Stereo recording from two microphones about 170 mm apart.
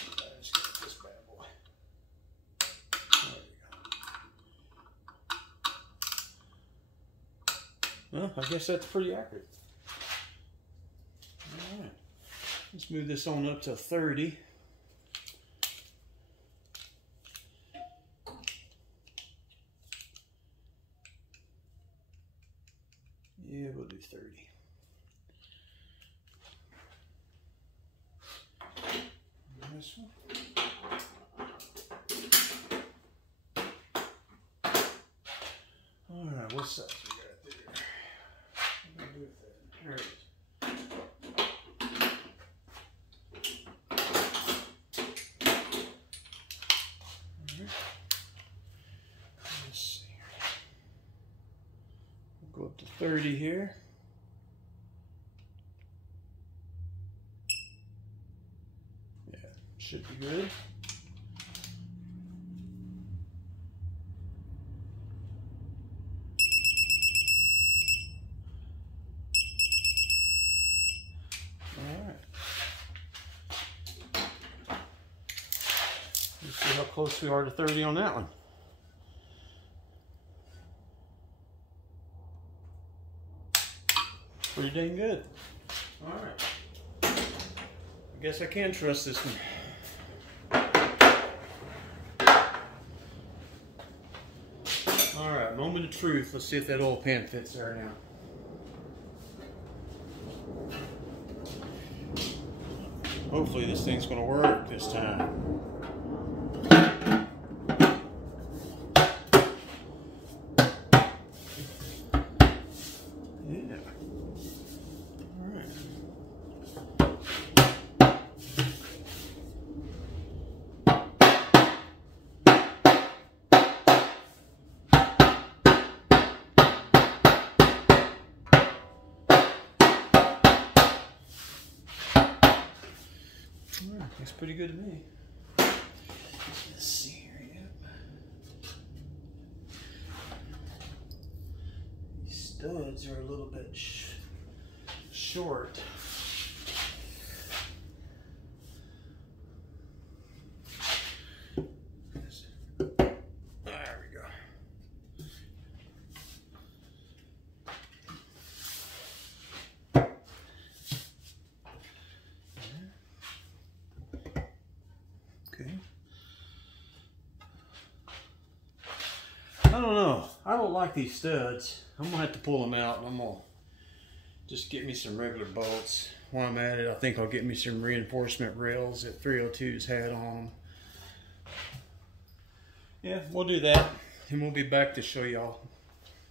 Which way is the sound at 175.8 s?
55° right (ahead or behind).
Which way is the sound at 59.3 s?
30° right (ahead or behind).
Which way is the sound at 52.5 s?
45° right (ahead or behind).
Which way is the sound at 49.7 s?
40° right (ahead or behind).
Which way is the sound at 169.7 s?
5° left (ahead or behind).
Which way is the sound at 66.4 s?
20° left (ahead or behind).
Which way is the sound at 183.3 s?
30° right (ahead or behind).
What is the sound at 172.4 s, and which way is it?
Speech, 30° right (ahead or behind).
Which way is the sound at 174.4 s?
40° right (ahead or behind).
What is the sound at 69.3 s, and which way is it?
Smoke detector, 20° left (ahead or behind).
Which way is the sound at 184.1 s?
50° right (ahead or behind).